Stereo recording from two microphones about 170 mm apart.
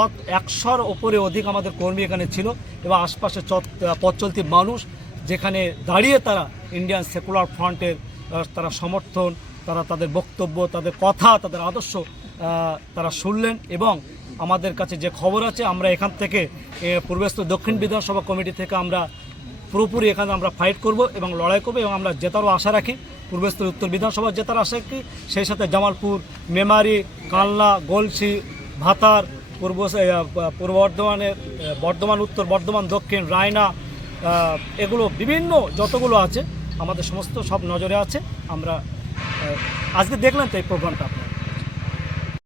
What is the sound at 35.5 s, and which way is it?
Speech, 30° right (ahead or behind).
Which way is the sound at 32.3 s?
10° right (ahead or behind).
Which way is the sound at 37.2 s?
25° right (ahead or behind).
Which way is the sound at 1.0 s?
10° right (ahead or behind).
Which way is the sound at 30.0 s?
10° right (ahead or behind).